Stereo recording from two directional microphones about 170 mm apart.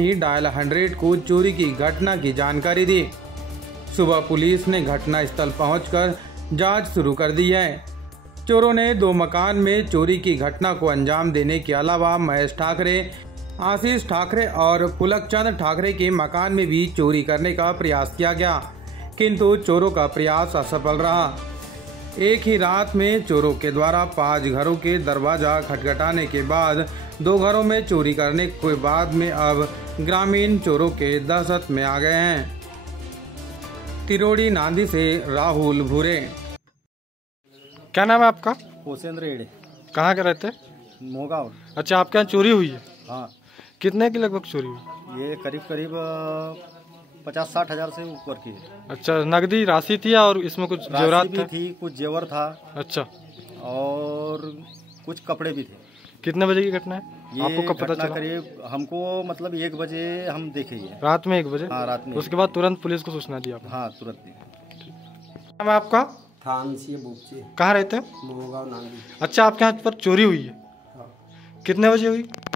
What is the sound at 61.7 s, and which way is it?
A man's voice, 20° right (ahead or behind).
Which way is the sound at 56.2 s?
5° right (ahead or behind).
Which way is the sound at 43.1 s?
20° right (ahead or behind).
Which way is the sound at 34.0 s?
30° right (ahead or behind).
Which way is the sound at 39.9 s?
Centre (ahead or behind).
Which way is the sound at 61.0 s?
5° right (ahead or behind).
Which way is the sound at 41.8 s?
Centre (ahead or behind).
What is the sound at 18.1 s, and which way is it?
Speech, 30° right (ahead or behind).